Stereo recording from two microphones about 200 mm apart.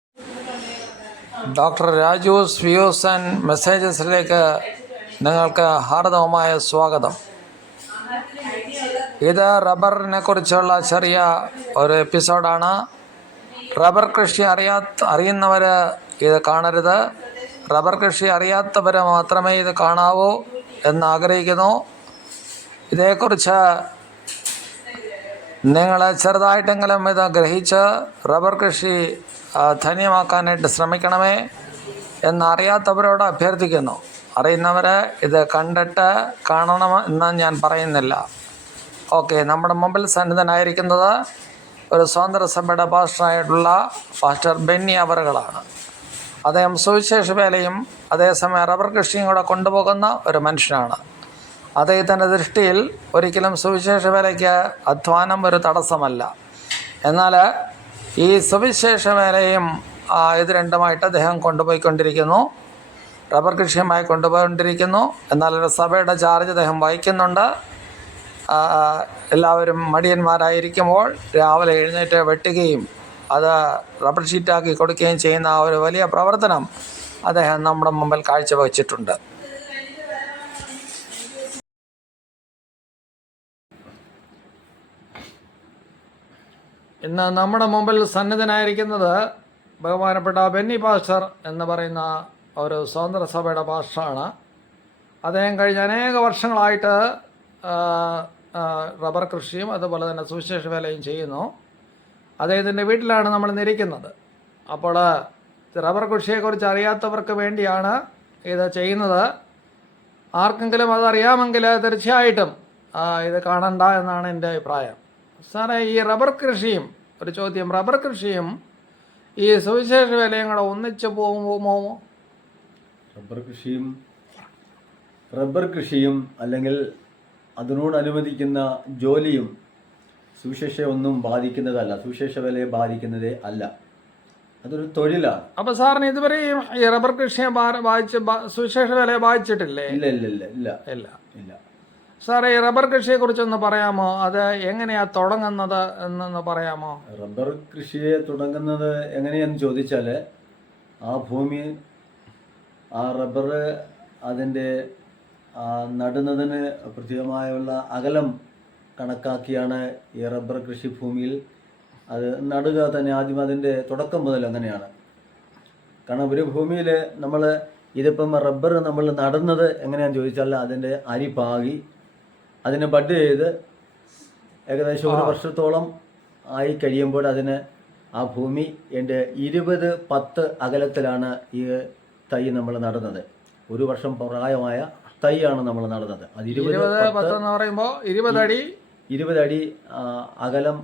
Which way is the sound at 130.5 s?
10° right (ahead or behind).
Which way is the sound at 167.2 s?
10° right (ahead or behind).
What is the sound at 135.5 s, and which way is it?
A man's voice, 10° left (ahead or behind).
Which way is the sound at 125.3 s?
10° right (ahead or behind).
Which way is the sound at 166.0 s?
10° right (ahead or behind).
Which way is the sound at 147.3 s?
10° right (ahead or behind).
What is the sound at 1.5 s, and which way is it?
A man's voice, 20° right (ahead or behind).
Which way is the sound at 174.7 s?
10° right (ahead or behind).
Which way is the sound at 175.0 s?
10° left (ahead or behind).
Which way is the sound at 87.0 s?
15° left (ahead or behind).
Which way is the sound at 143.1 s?
10° left (ahead or behind).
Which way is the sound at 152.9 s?
10° right (ahead or behind).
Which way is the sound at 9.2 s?
20° right (ahead or behind).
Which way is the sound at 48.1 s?
15° right (ahead or behind).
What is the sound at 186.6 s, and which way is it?
Speech, 10° left (ahead or behind).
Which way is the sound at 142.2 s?
10° left (ahead or behind).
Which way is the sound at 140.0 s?
5° right (ahead or behind).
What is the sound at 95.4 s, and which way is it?
Speech, 10° left (ahead or behind).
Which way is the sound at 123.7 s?
5° right (ahead or behind).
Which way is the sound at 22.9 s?
20° right (ahead or behind).